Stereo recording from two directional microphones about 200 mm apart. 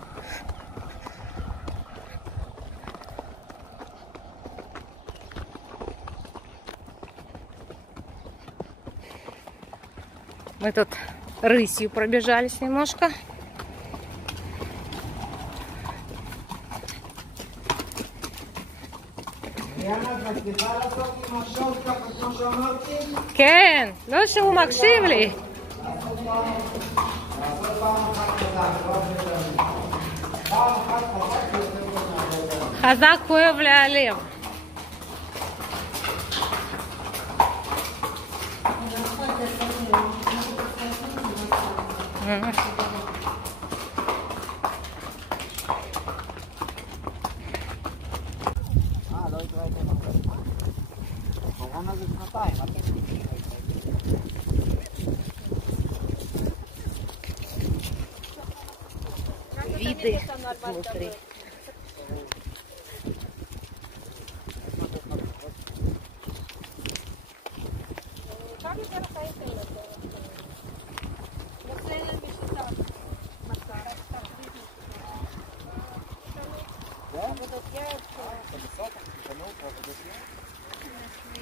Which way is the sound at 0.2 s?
15° left (ahead or behind).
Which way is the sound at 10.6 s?
10° left (ahead or behind).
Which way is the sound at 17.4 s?
45° left (ahead or behind).